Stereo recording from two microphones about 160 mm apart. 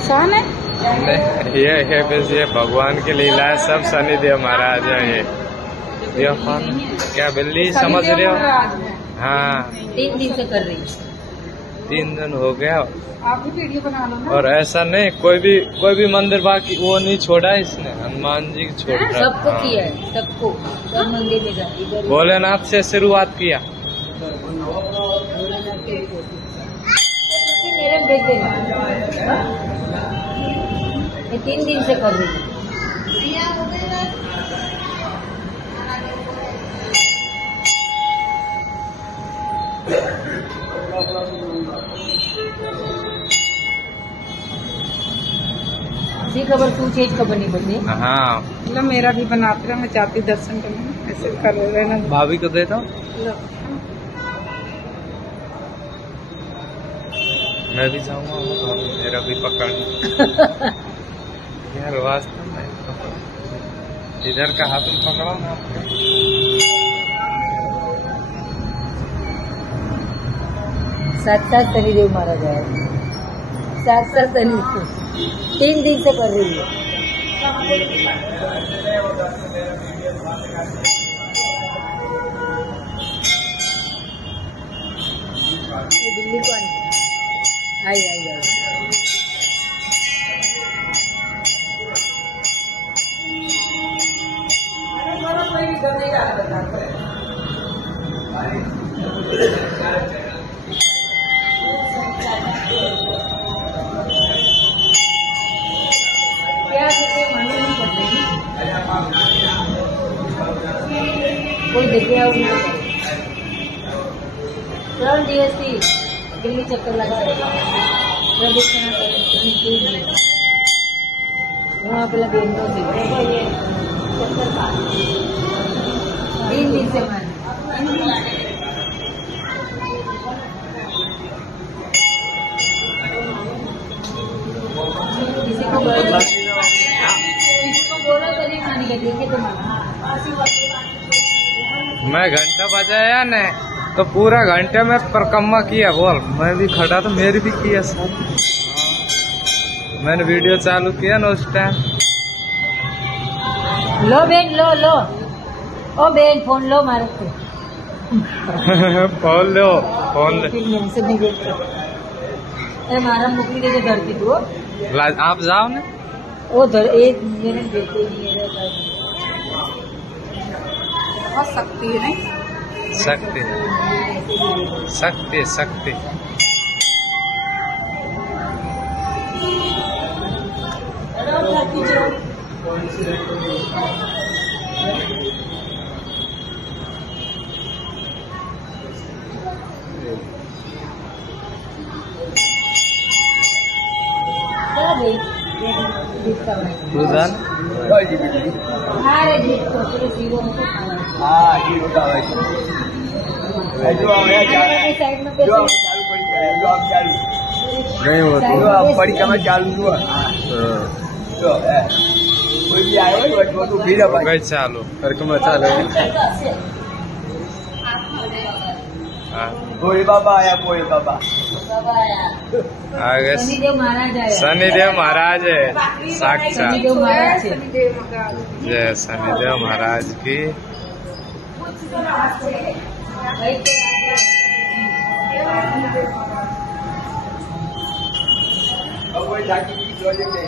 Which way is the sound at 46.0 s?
Centre (ahead or behind).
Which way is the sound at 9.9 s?
Centre (ahead or behind).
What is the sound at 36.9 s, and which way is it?
Train, centre (ahead or behind).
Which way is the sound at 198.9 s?
Centre (ahead or behind).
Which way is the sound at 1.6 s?
15° right (ahead or behind).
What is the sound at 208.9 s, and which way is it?
A man's voice, 20° right (ahead or behind).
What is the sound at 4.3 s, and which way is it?
A man's voice, 5° right (ahead or behind).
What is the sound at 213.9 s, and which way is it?
A man's voice, 20° right (ahead or behind).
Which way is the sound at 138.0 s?
Centre (ahead or behind).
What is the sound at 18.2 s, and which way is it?
A man's voice, 20° right (ahead or behind).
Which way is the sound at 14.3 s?
15° right (ahead or behind).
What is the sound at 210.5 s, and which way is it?
A man's voice, centre (ahead or behind).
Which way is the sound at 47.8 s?
20° right (ahead or behind).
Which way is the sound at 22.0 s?
20° right (ahead or behind).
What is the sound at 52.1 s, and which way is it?
Speech, 20° right (ahead or behind).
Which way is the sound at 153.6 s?
Centre (ahead or behind).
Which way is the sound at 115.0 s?
Centre (ahead or behind).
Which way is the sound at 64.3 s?
5° right (ahead or behind).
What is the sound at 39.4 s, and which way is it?
Music, centre (ahead or behind).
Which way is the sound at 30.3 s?
Centre (ahead or behind).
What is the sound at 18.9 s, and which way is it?
Speech, centre (ahead or behind).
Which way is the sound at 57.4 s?
Centre (ahead or behind).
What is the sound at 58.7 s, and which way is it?
A man's voice, centre (ahead or behind).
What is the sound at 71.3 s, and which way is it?
A woman's voice, 20° right (ahead or behind).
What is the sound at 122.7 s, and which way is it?
Speech, centre (ahead or behind).